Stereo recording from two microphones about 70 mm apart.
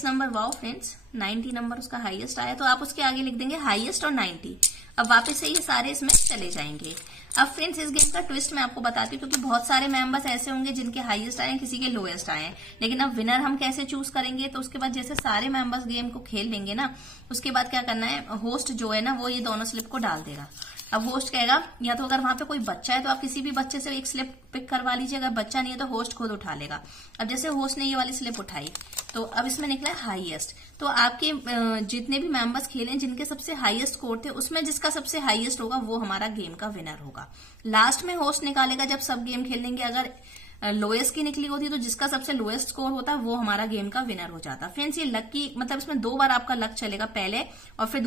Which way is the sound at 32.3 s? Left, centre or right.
Left.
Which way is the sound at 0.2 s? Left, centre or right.
Left.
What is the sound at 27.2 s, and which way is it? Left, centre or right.
A woman's voice, centre.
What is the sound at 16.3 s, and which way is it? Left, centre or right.
A woman's voice, centre.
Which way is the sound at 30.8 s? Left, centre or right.
Centre.